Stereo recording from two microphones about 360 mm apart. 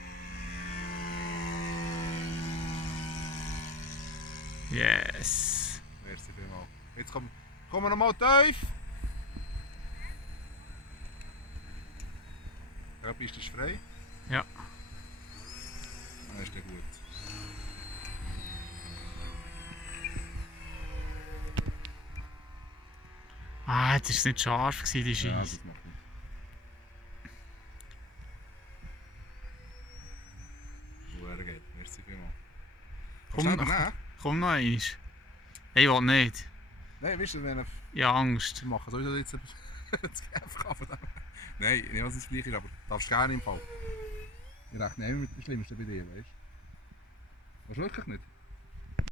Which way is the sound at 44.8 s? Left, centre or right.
Left.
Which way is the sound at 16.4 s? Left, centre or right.
Centre.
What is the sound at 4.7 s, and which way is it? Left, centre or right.
Speech, centre.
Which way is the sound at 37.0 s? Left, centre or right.
Centre.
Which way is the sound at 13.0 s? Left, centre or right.
Centre.